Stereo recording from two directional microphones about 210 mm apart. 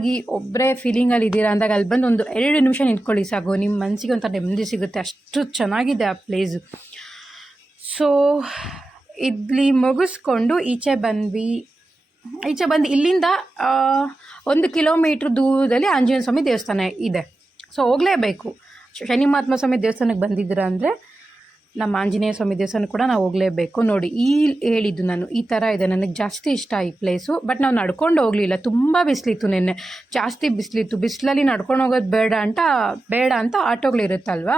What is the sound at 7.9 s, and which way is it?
Speech, centre (ahead or behind).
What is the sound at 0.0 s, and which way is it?
Speech, 5° left (ahead or behind).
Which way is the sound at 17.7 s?
Centre (ahead or behind).